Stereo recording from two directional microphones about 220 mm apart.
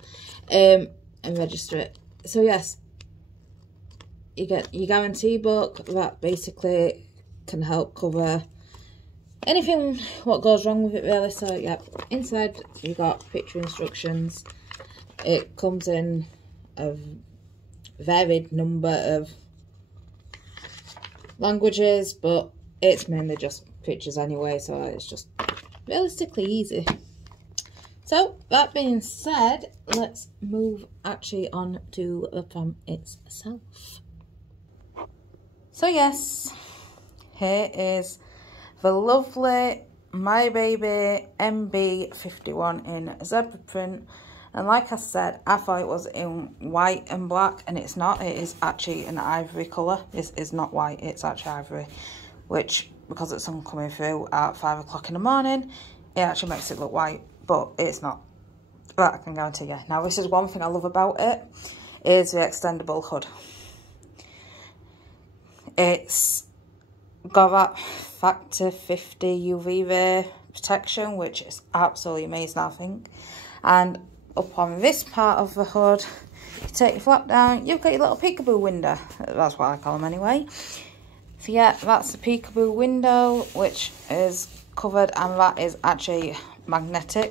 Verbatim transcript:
um, and register it. So yes, you get your guarantee book that basically can help cover anything what goes wrong with it really. So yeah, inside you got picture instructions. It comes in a varied number of languages, but it's mainly just pictures anyway, so it's just realistically easy. So that being said, let's move actually on to the pram itself. So yes, here is the lovely My Baby M B fifty-one in zebra print. And like I said, I thought it was in white and black, and it's not. It is actually an ivory colour. This is not white, it's actually ivory, which, because it's sun coming through at five o'clock in the morning, it actually makes it look white, but it's not. That I can guarantee you. Now, this is one thing I love about it, is the extendable hood. It's got that factor fifty U V ray protection, which is absolutely amazing, I think. And up on this part of the hood, you take your flap down, you've got your little peekaboo window. That's what I call them anyway. So yeah, that's the peekaboo window, which is covered, and that is actually magnetic.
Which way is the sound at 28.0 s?
25° left (ahead or behind).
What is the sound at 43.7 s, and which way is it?
Speech, 20° left (ahead or behind).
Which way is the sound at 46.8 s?
5° left (ahead or behind).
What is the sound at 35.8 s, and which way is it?
Speech, 20° left (ahead or behind).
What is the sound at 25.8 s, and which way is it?
Speech, 25° left (ahead or behind).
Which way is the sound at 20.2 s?
15° left (ahead or behind).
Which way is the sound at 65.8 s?
15° left (ahead or behind).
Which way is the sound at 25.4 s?
10° left (ahead or behind).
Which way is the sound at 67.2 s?
20° left (ahead or behind).